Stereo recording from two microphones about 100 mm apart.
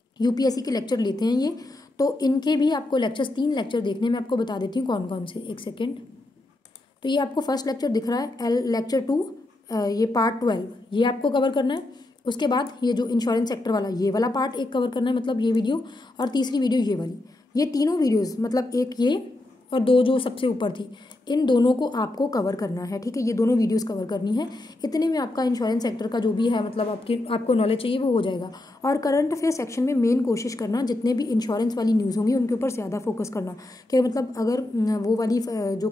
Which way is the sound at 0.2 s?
40° left (ahead or behind).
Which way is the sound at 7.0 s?
50° left (ahead or behind).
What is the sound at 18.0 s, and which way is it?
A woman's voice, 35° left (ahead or behind).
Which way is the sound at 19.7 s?
60° left (ahead or behind).